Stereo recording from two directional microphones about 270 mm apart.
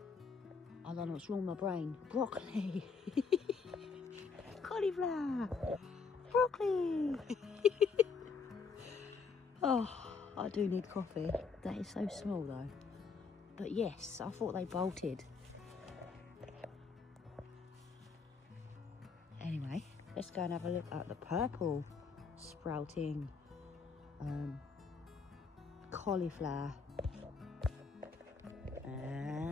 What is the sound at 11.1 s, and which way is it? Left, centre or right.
A woman's voice, centre.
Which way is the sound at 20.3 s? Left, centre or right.
Centre.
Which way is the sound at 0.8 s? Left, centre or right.
Centre.